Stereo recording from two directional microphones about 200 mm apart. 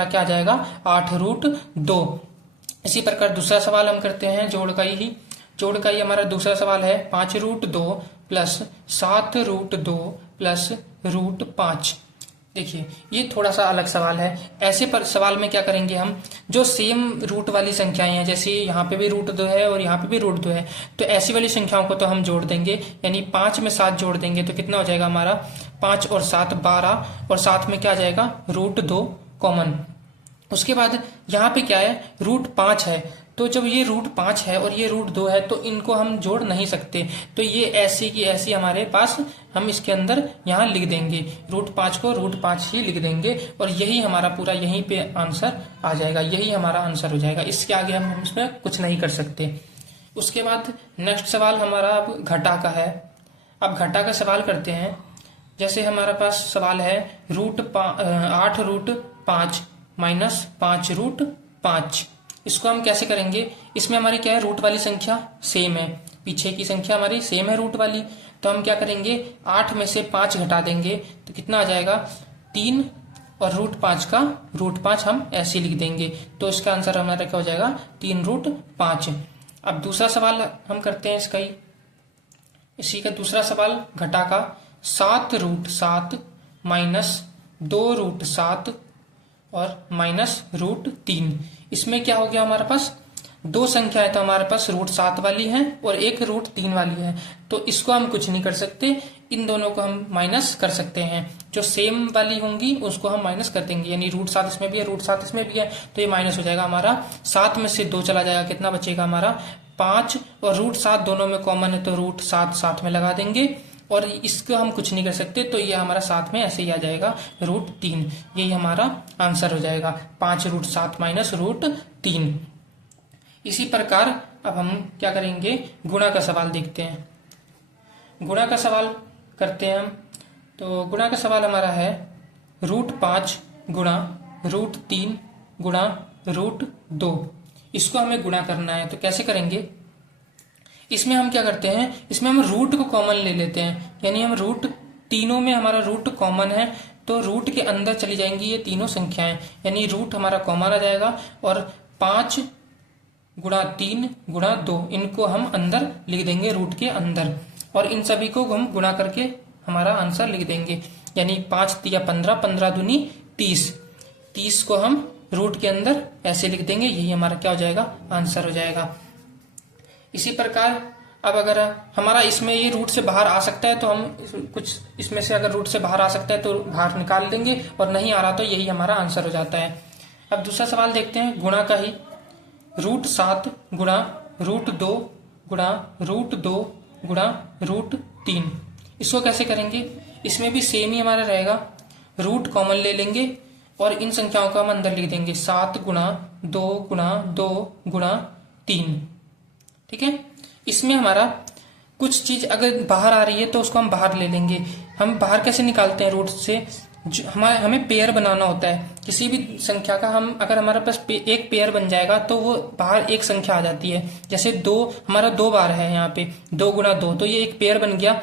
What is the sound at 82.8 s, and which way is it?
Speech, 30° right (ahead or behind).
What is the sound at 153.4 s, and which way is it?
A woman's voice, 30° right (ahead or behind).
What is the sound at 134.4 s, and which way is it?
Speech, 25° right (ahead or behind).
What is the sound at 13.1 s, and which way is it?
Speech, 35° right (ahead or behind).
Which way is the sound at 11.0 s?
30° right (ahead or behind).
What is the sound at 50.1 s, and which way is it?
Speech, 40° right (ahead or behind).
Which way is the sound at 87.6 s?
30° right (ahead or behind).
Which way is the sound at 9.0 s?
35° right (ahead or behind).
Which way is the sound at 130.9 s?
30° right (ahead or behind).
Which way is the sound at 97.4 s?
30° right (ahead or behind).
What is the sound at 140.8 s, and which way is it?
Speech, 30° right (ahead or behind).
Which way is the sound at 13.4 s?
15° right (ahead or behind).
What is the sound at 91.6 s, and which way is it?
Speech, 30° right (ahead or behind).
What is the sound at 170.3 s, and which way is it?
A woman's voice, 35° right (ahead or behind).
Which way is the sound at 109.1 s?
30° right (ahead or behind).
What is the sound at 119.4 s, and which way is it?
Speech, 25° right (ahead or behind).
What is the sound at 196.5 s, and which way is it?
Speech, 30° right (ahead or behind).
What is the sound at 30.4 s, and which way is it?
Speech, 35° right (ahead or behind).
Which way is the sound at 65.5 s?
25° right (ahead or behind).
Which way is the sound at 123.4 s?
40° right (ahead or behind).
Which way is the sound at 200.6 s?
30° right (ahead or behind).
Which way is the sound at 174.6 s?
10° right (ahead or behind).